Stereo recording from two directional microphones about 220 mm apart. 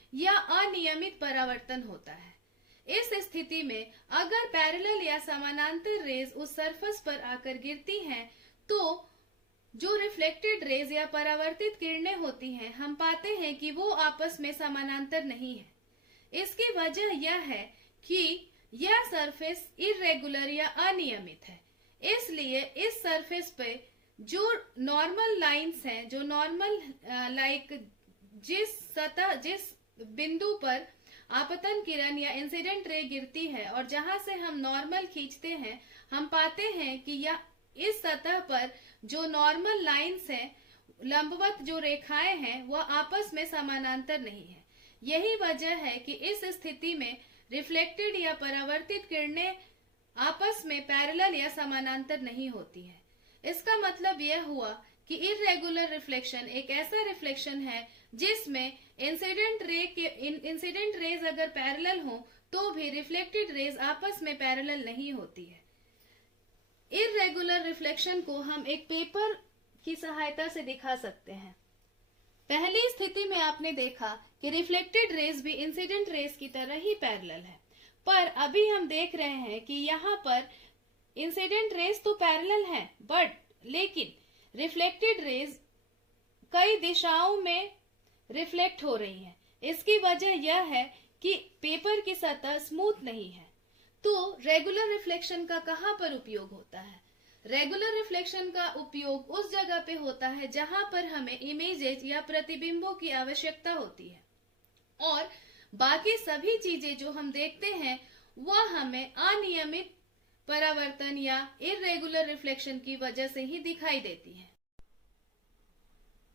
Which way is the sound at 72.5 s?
30° right (ahead or behind).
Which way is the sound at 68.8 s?
25° right (ahead or behind).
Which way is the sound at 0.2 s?
45° right (ahead or behind).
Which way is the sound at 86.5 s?
30° right (ahead or behind).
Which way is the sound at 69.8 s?
Centre (ahead or behind).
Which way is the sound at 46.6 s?
45° right (ahead or behind).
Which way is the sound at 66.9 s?
45° right (ahead or behind).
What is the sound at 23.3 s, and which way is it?
A woman's voice, 45° right (ahead or behind).